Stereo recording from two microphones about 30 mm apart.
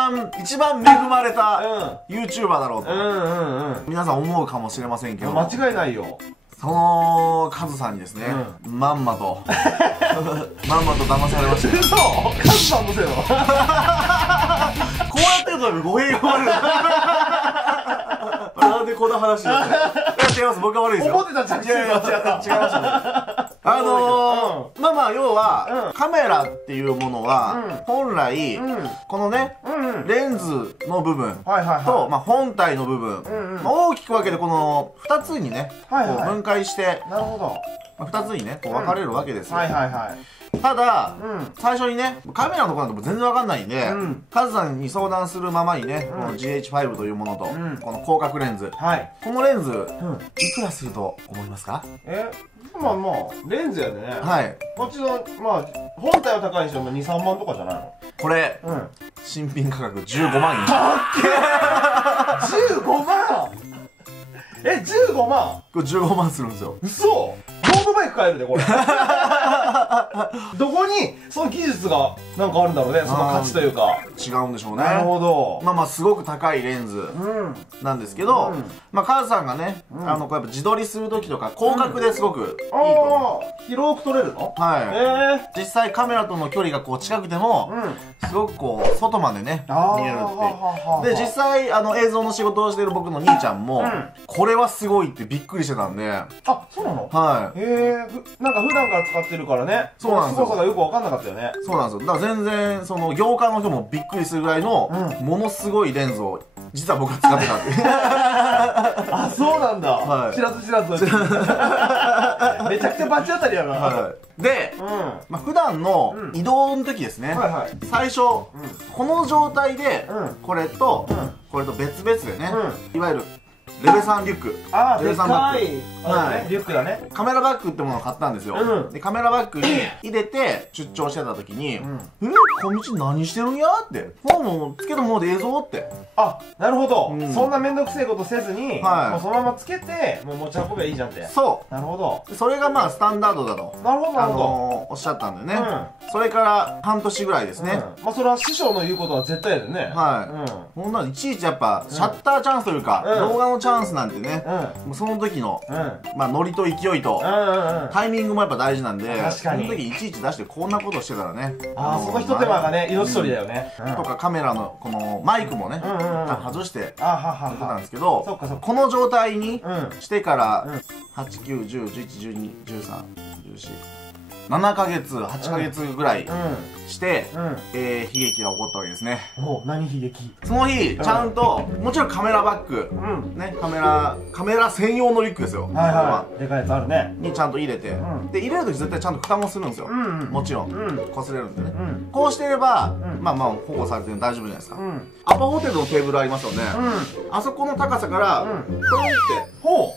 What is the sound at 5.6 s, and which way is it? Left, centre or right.
Speech, right.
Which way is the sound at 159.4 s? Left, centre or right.
Centre.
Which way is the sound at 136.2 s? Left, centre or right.
Right.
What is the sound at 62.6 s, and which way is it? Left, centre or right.
Speech, right.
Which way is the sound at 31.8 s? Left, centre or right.
Centre.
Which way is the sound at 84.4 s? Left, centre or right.
Centre.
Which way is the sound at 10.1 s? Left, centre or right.
Centre.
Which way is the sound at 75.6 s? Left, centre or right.
Centre.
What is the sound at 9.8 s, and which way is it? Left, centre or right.
Speech, right.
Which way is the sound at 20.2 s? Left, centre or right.
Centre.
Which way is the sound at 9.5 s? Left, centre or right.
Right.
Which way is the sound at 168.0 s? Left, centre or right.
Centre.